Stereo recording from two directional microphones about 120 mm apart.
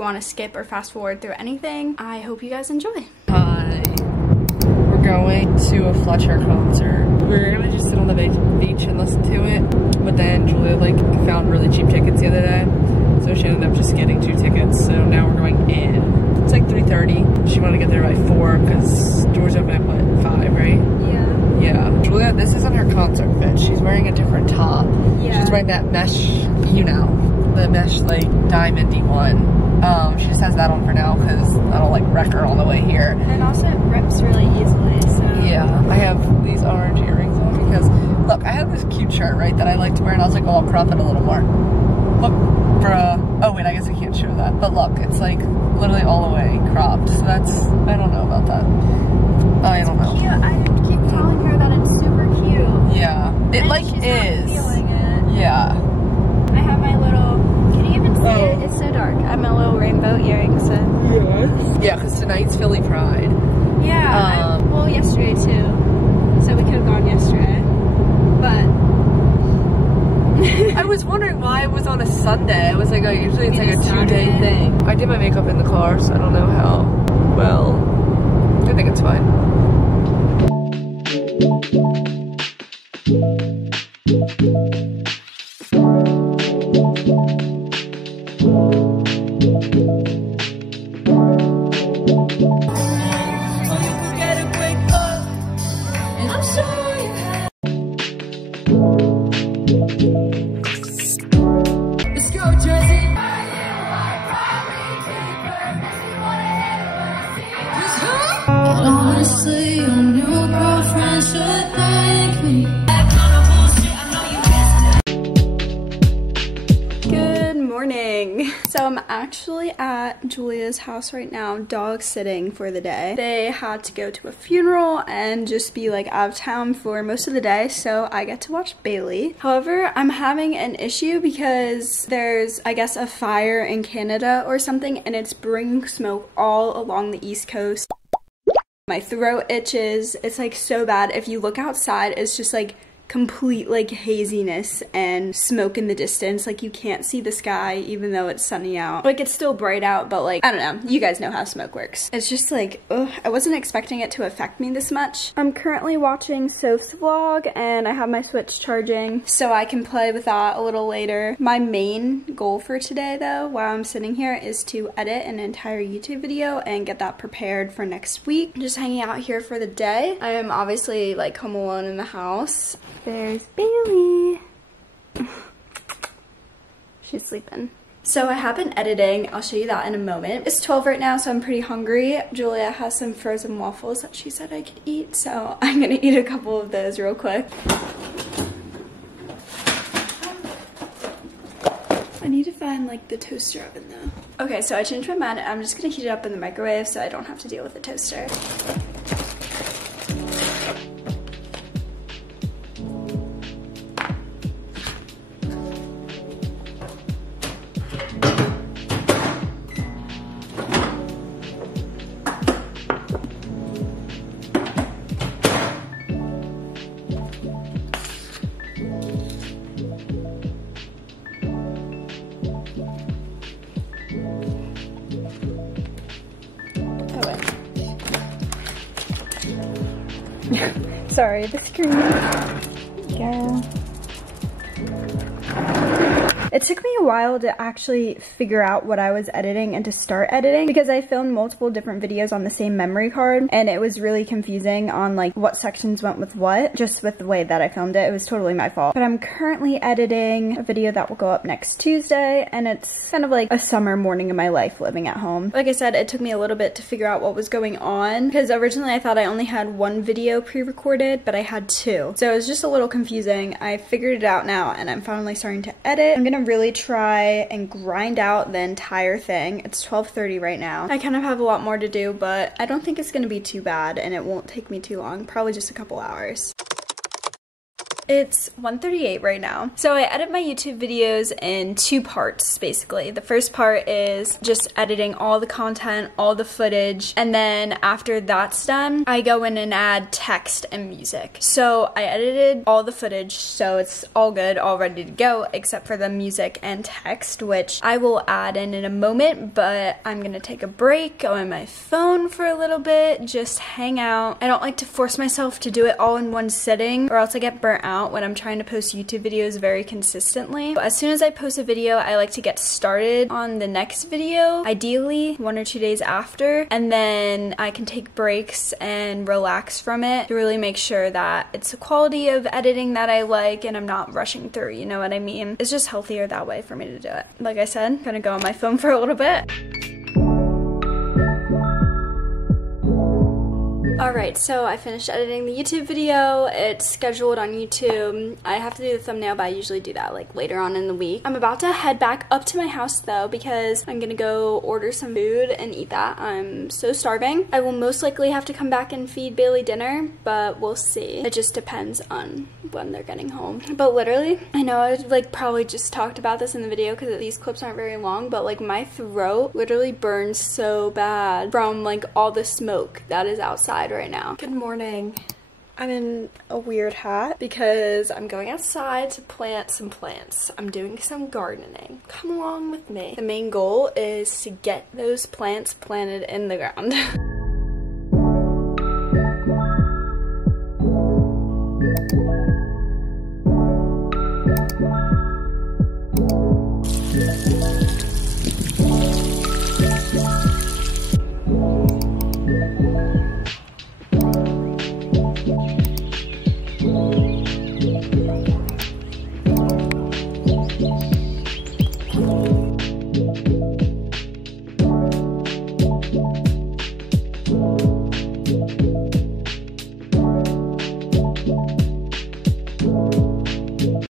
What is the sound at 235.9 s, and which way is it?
Speech, 15° right (ahead or behind).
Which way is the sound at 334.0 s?
10° right (ahead or behind).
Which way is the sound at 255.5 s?
5° right (ahead or behind).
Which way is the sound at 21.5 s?
15° right (ahead or behind).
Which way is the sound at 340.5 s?
10° right (ahead or behind).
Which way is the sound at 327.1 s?
Centre (ahead or behind).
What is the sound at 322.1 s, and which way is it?
A woman's voice, centre (ahead or behind).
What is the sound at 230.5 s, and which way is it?
Speech, 15° right (ahead or behind).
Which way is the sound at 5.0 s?
15° right (ahead or behind).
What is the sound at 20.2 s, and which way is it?
Vehicle, 15° right (ahead or behind).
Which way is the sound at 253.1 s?
15° right (ahead or behind).